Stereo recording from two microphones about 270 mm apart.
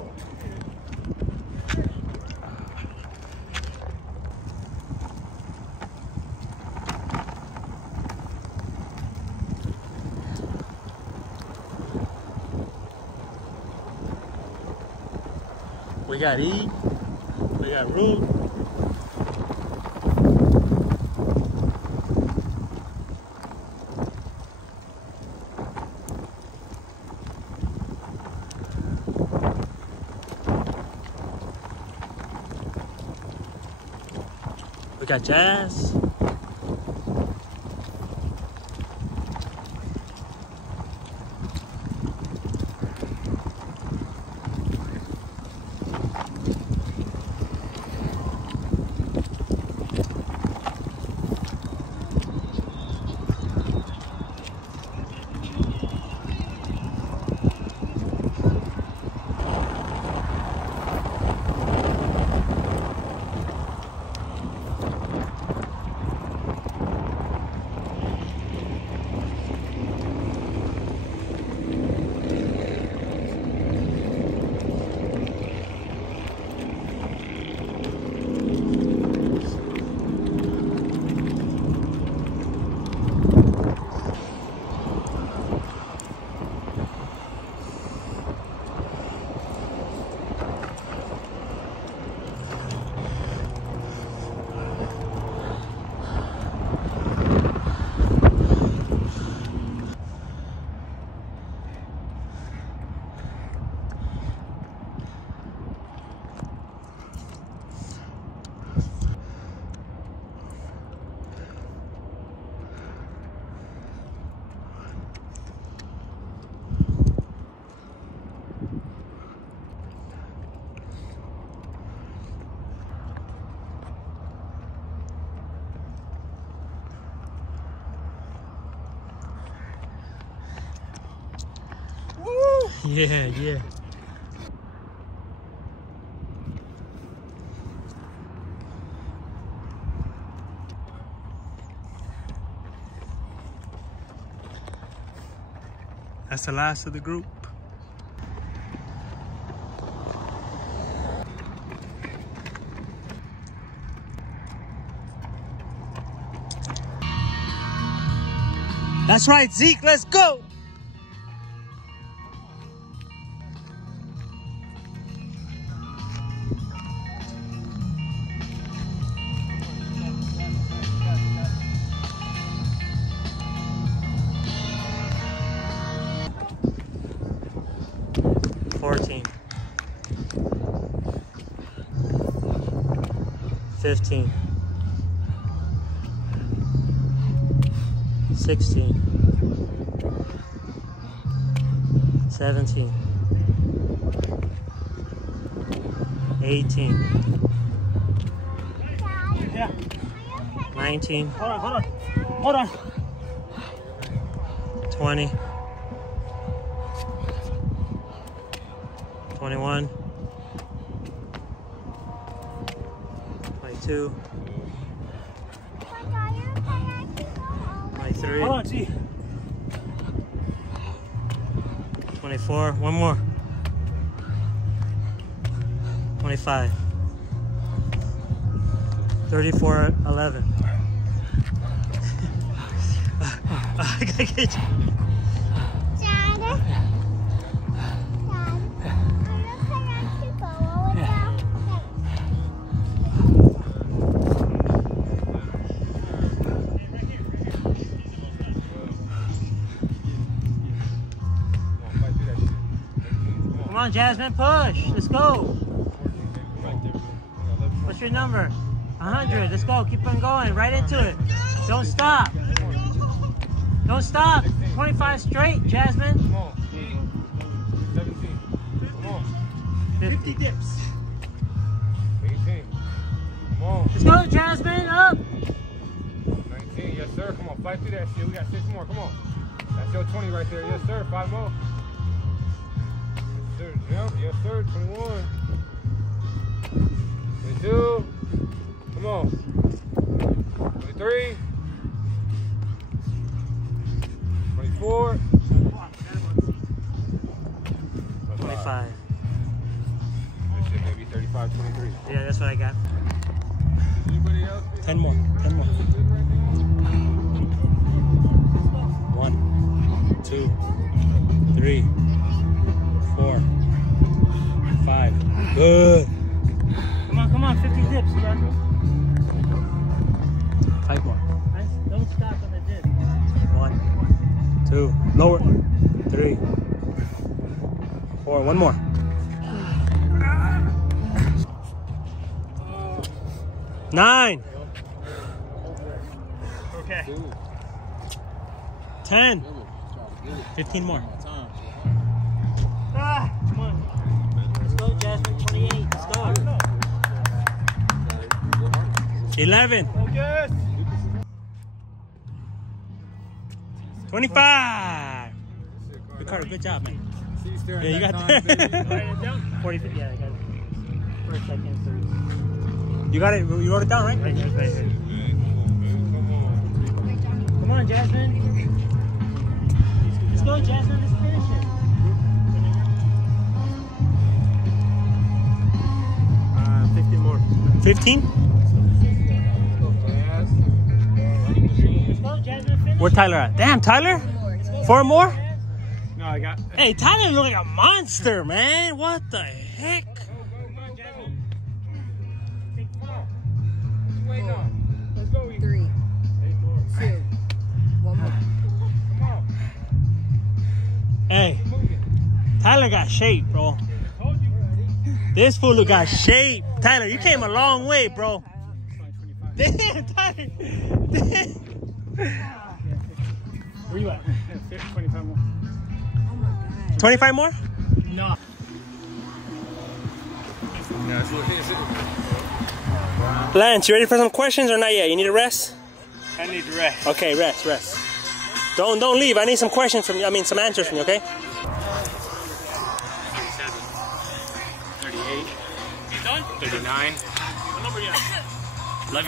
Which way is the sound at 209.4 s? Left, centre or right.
Centre.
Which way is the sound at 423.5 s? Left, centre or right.
Centre.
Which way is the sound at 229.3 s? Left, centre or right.
Centre.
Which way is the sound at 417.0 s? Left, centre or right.
Centre.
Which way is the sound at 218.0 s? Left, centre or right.
Centre.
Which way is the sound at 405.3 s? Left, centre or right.
Left.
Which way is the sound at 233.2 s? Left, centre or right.
Centre.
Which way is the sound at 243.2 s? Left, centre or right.
Centre.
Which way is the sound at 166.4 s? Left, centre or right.
Left.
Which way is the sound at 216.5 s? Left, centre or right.
Centre.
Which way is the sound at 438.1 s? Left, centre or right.
Centre.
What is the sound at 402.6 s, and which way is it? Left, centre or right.
Music, left.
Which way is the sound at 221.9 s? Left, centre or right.
Centre.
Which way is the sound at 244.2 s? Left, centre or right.
Centre.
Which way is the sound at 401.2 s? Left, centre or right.
Left.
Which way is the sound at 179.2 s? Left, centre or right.
Centre.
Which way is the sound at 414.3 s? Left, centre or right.
Centre.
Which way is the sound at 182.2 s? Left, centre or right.
Centre.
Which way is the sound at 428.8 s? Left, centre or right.
Centre.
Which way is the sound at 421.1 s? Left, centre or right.
Centre.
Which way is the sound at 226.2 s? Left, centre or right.
Centre.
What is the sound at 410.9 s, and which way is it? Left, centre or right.
Speech, left.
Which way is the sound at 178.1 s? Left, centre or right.
Centre.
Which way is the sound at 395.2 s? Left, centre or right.
Left.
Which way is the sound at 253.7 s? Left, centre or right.
Centre.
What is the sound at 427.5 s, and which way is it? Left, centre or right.
Music, centre.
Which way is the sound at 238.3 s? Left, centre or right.
Centre.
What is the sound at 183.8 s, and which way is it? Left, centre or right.
Vehicle, centre.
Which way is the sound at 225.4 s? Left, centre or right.
Centre.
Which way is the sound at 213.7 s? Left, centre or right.
Centre.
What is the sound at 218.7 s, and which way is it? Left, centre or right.
Speech, centre.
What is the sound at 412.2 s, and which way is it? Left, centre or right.
A man's voice, centre.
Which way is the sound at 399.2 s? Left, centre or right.
Left.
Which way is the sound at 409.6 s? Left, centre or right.
Left.